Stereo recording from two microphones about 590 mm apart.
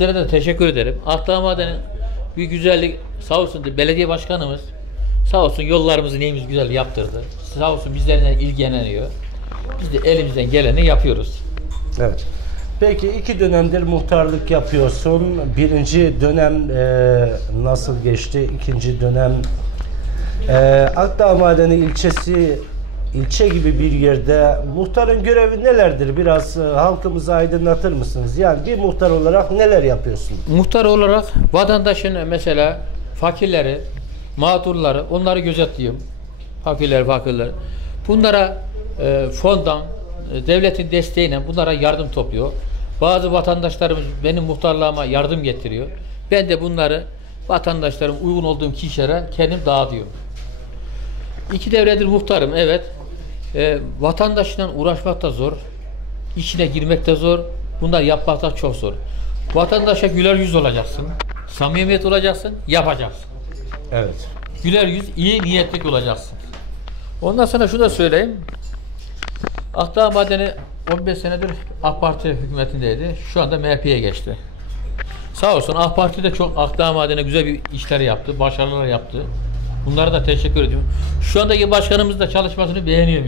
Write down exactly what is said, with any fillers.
de teşekkür ederim. Akdağ Madeni bir güzellik sağ olsun belediye başkanımız sağ olsun yollarımızı neyimiz güzel yaptırdı. Sağ olsun bizlerle ilgileniyor. Biz de elimizden geleni yapıyoruz. Evet. Peki iki dönemdir muhtarlık yapıyorsun. Birinci dönem e, nasıl geçti? İkinci dönem e, Akdağ Madeni ilçesi ilçe gibi bir yerde muhtarın görevi nelerdir? Biraz e, halkımıza aydınlatır mısınız? Yani bir muhtar olarak neler yapıyorsun? Muhtar olarak vatandaşın mesela fakirleri, mağdurları onları gözetliyorum. Fakirler, fakirler. Bunlara e, fondan, e, devletin desteğiyle bunlara yardım topluyor. Bazı vatandaşlarımız benim muhtarlığıma yardım getiriyor. Ben de bunları vatandaşlarım uygun olduğum kişilere kendim dağıtıyorum. İki devredir muhtarım, evet. E, vatandaşla uğraşmak da zor. İçine girmek de zor. Bunlar yapmak da çok zor. Vatandaşa güler yüz olacaksın. Samimiyet olacaksın, yapacaksın. Evet. Güler yüz, iyi niyetlik olacaksın. Ondan sonra şunu da söyleyeyim. Akdağ Madeni on beş senedir AK Parti hükümetindeydi. Şu anda M H P'ye geçti. Sağ olsun AK Parti de çok Akdağ Madeni'ne güzel bir işler yaptı, başarılar yaptı. Bunlara da teşekkür ediyorum. Şu andaki başkanımız da çalışmasını beğeniyorum.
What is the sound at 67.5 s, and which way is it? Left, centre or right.
Speech, left.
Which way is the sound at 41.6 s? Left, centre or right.
Left.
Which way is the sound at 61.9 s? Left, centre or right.
Left.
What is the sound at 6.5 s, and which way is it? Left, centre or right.
Speech, left.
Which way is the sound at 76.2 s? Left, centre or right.
Left.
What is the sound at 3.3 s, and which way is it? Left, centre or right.
A man's voice, left.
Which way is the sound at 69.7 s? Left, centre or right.
Left.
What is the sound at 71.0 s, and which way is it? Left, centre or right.
Speech, left.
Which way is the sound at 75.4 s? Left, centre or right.
Left.